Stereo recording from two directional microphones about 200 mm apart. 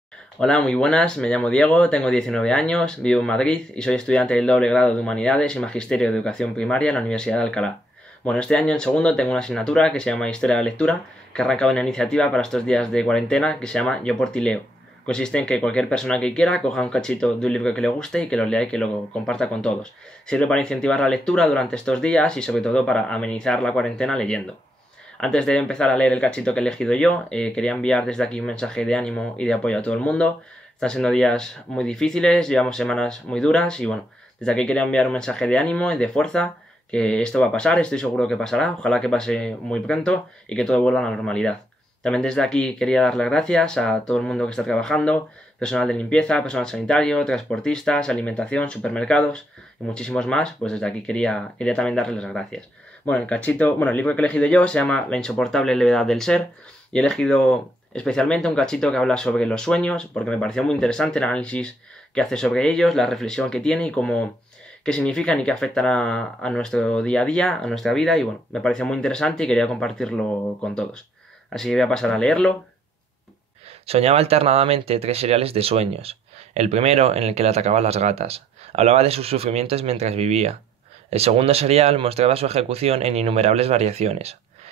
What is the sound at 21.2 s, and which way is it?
Speech, 5° left (ahead or behind).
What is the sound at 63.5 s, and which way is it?
Speech, 5° left (ahead or behind).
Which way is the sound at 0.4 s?
5° left (ahead or behind).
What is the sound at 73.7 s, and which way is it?
Speech, 30° right (ahead or behind).